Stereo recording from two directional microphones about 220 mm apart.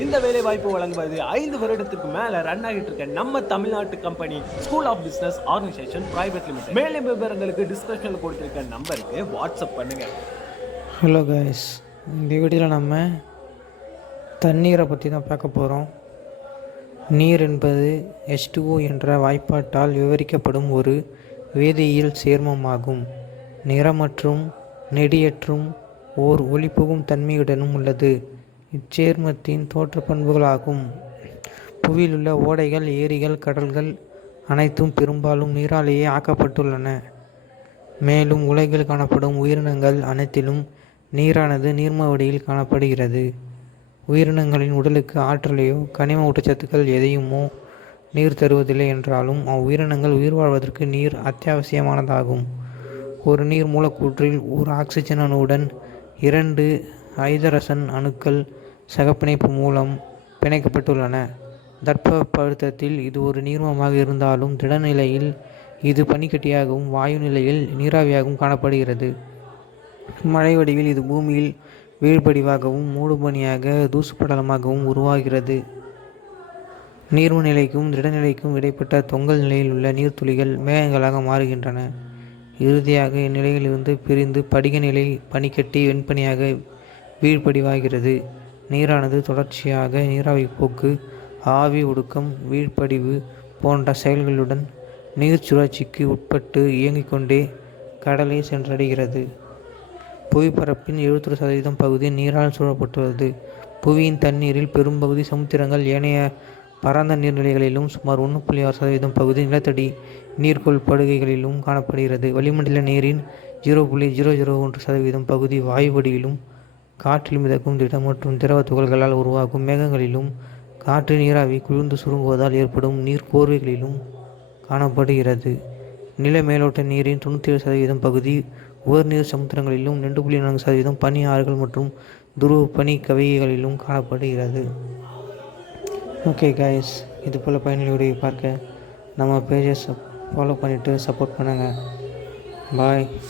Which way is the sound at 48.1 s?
45° left (ahead or behind).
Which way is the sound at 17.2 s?
45° left (ahead or behind).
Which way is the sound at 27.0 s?
45° left (ahead or behind).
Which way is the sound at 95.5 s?
50° left (ahead or behind).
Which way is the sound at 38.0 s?
50° left (ahead or behind).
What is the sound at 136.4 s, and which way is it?
Speech, 40° left (ahead or behind).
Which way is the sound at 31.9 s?
50° left (ahead or behind).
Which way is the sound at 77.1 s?
45° left (ahead or behind).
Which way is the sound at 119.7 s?
45° left (ahead or behind).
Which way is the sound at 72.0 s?
50° left (ahead or behind).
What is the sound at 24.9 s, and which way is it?
Speech, 45° left (ahead or behind).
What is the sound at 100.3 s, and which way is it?
A man's voice, 45° left (ahead or behind).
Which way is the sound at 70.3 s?
45° left (ahead or behind).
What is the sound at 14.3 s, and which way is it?
Speech, 45° left (ahead or behind).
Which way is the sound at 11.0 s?
45° left (ahead or behind).